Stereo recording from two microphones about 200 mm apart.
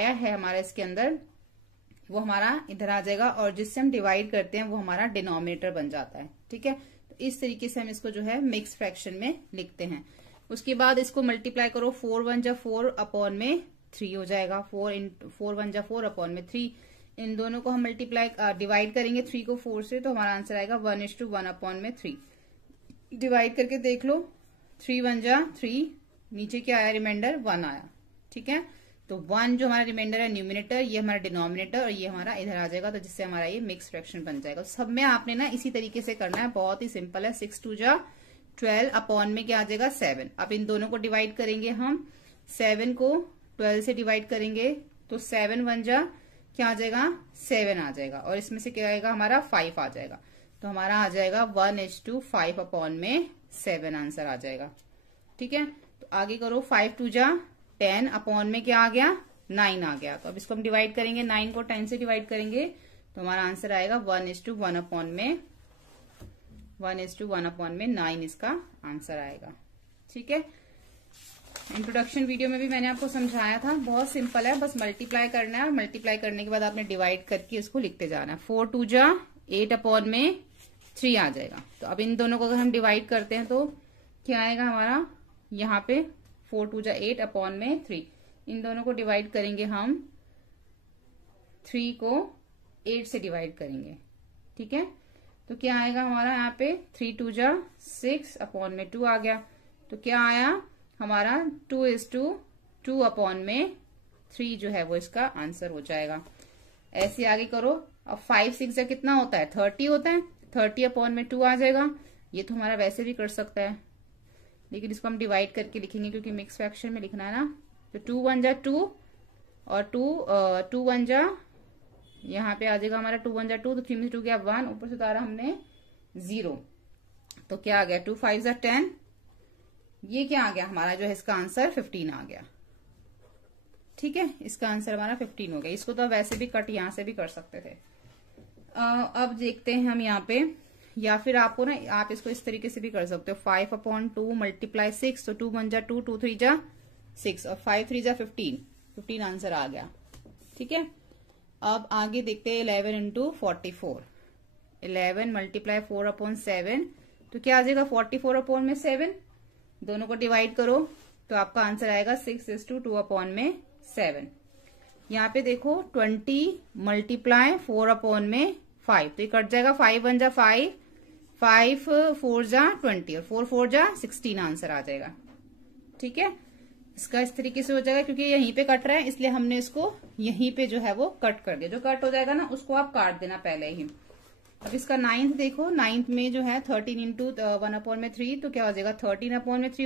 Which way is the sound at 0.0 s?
50° right (ahead or behind).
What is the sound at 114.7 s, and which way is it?
A woman's voice, 50° right (ahead or behind).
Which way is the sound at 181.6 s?
50° right (ahead or behind).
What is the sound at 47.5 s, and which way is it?
A woman's voice, 45° right (ahead or behind).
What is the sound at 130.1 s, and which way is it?
A woman's voice, 55° right (ahead or behind).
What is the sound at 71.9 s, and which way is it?
A woman's voice, 50° right (ahead or behind).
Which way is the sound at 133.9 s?
50° right (ahead or behind).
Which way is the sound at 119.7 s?
55° right (ahead or behind).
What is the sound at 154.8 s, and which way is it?
A woman's voice, 50° right (ahead or behind).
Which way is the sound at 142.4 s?
50° right (ahead or behind).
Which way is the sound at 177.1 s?
50° right (ahead or behind).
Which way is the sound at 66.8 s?
50° right (ahead or behind).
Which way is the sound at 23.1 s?
45° right (ahead or behind).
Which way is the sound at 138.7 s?
55° right (ahead or behind).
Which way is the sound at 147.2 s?
35° right (ahead or behind).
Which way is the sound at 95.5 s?
55° right (ahead or behind).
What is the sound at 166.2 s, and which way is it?
A woman's voice, 50° right (ahead or behind).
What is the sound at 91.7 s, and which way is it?
A woman's voice, 55° right (ahead or behind).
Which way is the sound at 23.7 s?
45° right (ahead or behind).